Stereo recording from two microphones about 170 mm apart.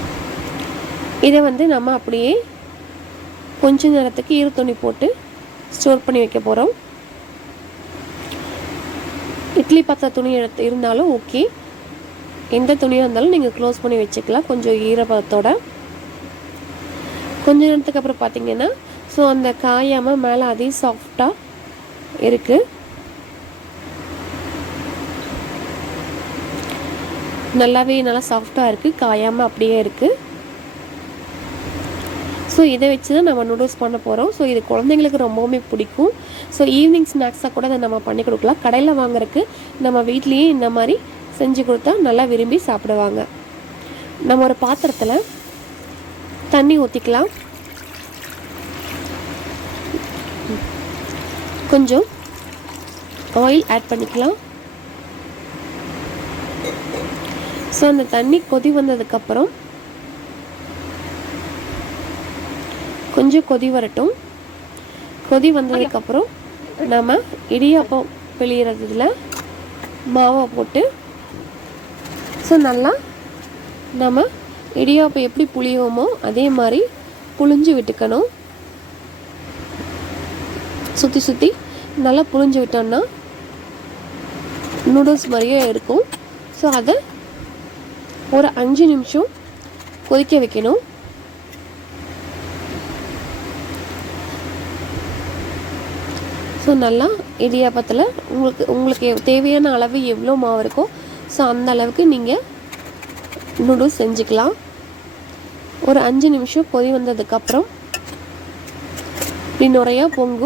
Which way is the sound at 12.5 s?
35° right (ahead or behind).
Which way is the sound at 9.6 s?
40° right (ahead or behind).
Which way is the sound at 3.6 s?
35° right (ahead or behind).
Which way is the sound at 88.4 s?
35° right (ahead or behind).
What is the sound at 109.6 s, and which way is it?
Speech, 35° right (ahead or behind).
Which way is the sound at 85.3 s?
35° right (ahead or behind).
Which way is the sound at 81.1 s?
30° right (ahead or behind).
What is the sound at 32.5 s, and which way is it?
A woman's voice, 35° right (ahead or behind).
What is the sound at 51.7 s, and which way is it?
Speech, 35° right (ahead or behind).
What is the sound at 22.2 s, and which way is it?
A woman's voice, 35° right (ahead or behind).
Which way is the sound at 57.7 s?
35° right (ahead or behind).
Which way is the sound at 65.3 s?
40° right (ahead or behind).